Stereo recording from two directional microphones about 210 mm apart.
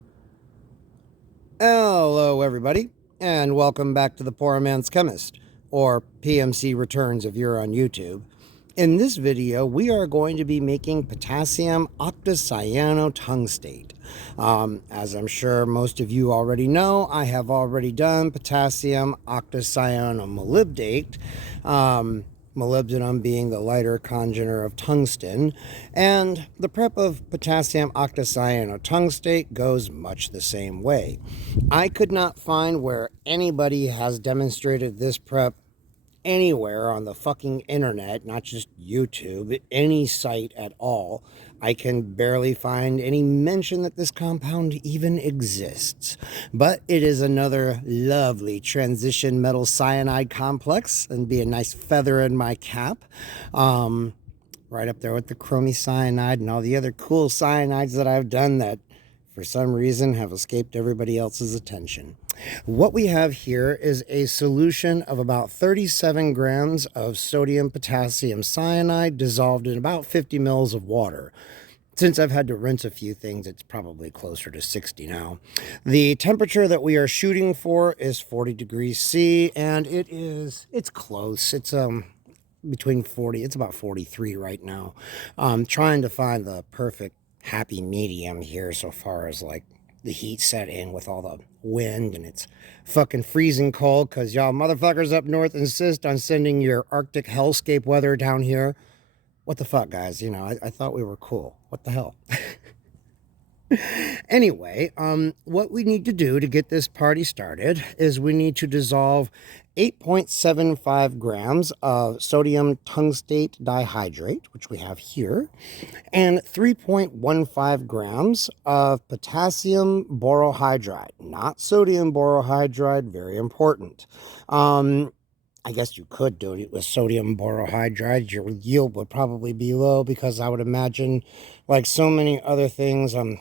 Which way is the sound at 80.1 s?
30° right (ahead or behind).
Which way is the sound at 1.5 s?
30° right (ahead or behind).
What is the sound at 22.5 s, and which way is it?
Speech, 35° right (ahead or behind).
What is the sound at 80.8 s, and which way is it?
Speech, 50° right (ahead or behind).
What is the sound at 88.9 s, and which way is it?
Speech, 45° right (ahead or behind).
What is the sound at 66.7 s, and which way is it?
Speech, 40° right (ahead or behind).